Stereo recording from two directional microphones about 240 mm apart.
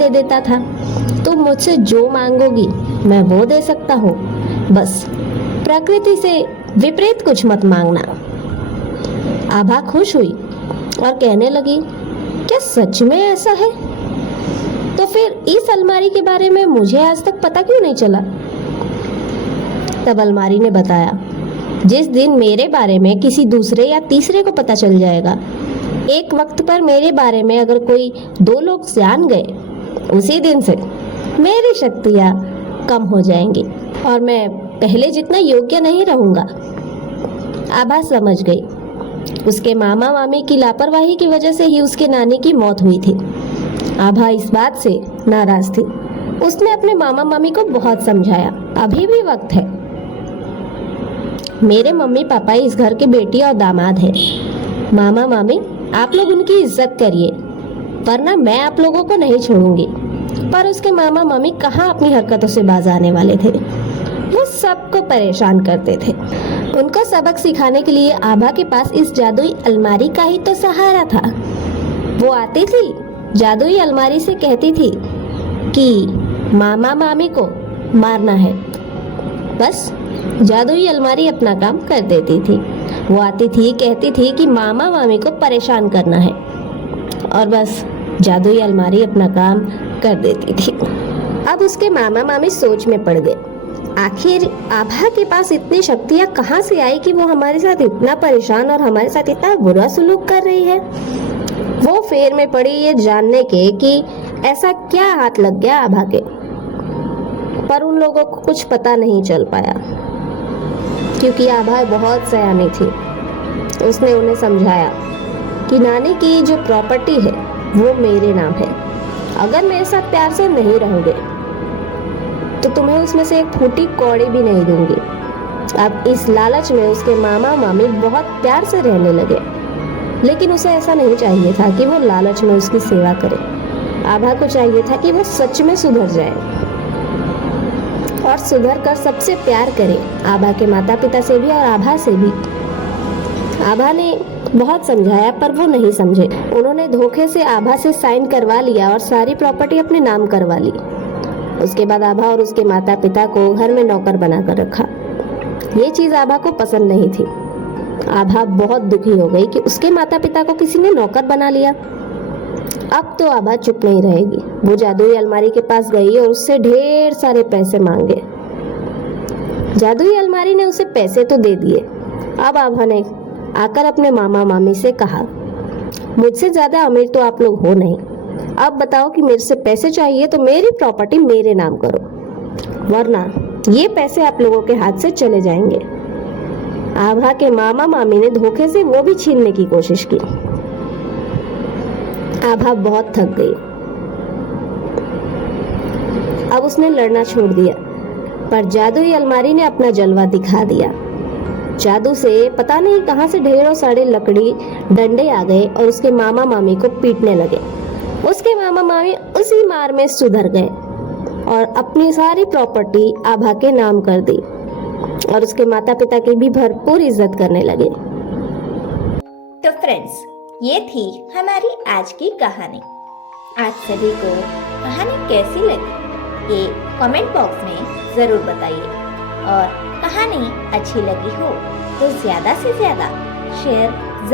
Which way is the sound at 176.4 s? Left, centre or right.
Right.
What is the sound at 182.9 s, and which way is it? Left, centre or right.
A woman's voice, right.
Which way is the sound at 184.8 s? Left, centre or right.
Right.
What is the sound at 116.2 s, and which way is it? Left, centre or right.
Music, right.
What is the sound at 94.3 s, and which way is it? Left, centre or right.
A woman's voice, right.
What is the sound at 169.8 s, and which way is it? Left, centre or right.
A woman's voice, right.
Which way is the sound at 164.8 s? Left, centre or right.
Right.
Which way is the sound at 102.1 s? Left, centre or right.
Right.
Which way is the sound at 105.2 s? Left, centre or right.
Right.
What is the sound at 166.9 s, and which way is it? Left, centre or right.
A woman's voice, right.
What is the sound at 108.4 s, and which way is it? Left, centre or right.
A woman's voice, right.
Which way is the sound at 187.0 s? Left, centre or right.
Right.